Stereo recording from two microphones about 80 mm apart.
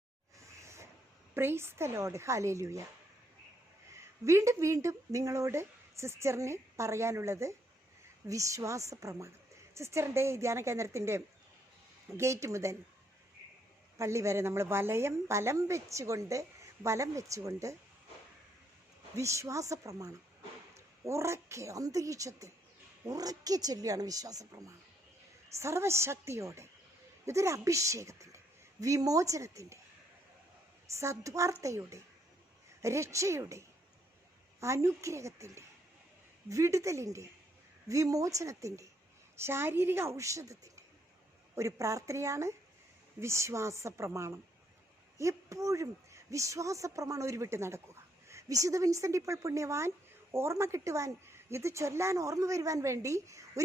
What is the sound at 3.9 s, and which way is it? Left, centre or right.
A woman's voice, right.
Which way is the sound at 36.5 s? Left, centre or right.
Right.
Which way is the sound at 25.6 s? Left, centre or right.
Right.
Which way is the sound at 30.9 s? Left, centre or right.
Right.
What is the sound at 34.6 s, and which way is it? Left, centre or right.
A woman's voice, right.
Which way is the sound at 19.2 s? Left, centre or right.
Right.